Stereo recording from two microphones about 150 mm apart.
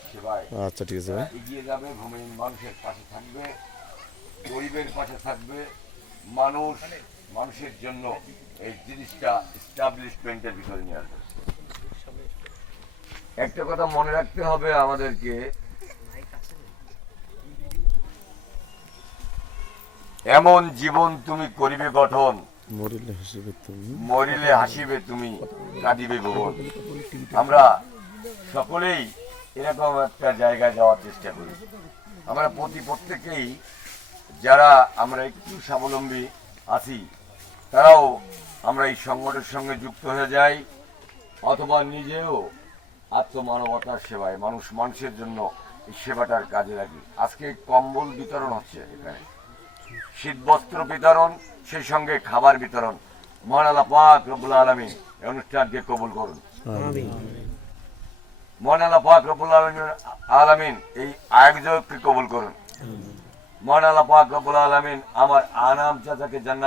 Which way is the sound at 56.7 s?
90° left.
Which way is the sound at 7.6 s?
55° left (ahead or behind).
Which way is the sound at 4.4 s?
90° left.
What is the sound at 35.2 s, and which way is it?
Speech, 25° right (ahead or behind).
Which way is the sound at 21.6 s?
5° left (ahead or behind).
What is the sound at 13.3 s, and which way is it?
Speech, 15° left (ahead or behind).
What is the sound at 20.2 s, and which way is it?
Speech, centre (ahead or behind).